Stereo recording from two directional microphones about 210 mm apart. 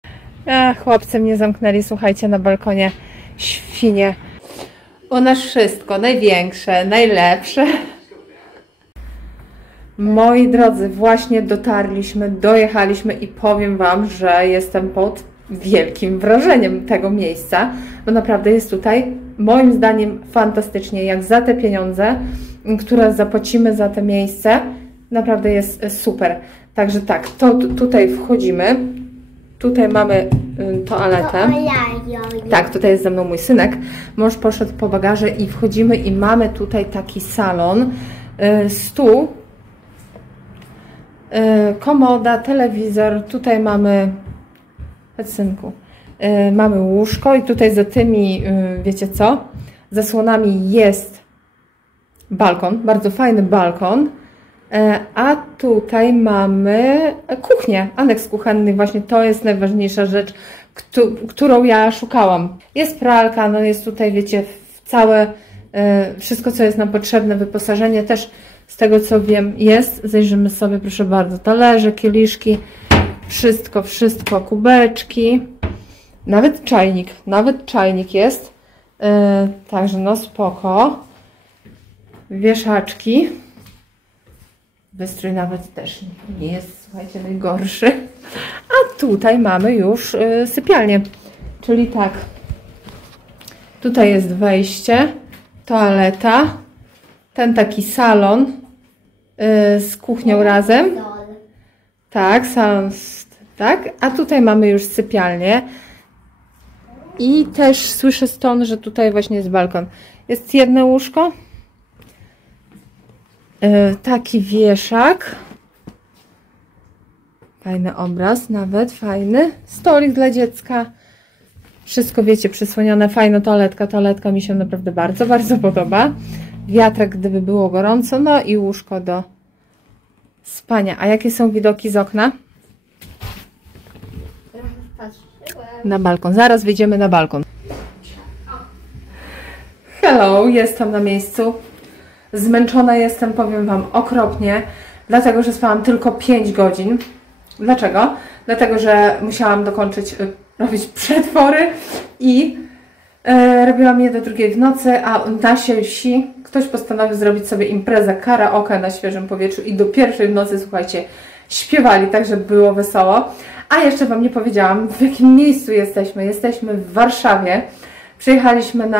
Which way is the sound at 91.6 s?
25° right (ahead or behind).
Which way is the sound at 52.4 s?
10° right (ahead or behind).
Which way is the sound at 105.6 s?
10° right (ahead or behind).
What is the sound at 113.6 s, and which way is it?
Speech, 10° right (ahead or behind).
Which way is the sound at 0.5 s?
10° right (ahead or behind).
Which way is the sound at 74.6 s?
5° right (ahead or behind).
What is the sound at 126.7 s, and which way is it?
Speech, 10° right (ahead or behind).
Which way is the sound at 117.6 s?
10° right (ahead or behind).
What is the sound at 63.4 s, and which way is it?
Speech, 10° right (ahead or behind).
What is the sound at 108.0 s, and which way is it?
Speech, 5° right (ahead or behind).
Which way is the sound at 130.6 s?
5° right (ahead or behind).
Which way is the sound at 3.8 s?
5° right (ahead or behind).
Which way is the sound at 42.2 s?
10° right (ahead or behind).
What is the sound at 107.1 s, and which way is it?
A woman's voice, 20° right (ahead or behind).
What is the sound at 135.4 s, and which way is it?
Speech, 10° right (ahead or behind).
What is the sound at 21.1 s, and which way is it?
A woman's voice, 10° right (ahead or behind).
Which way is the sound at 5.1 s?
Centre (ahead or behind).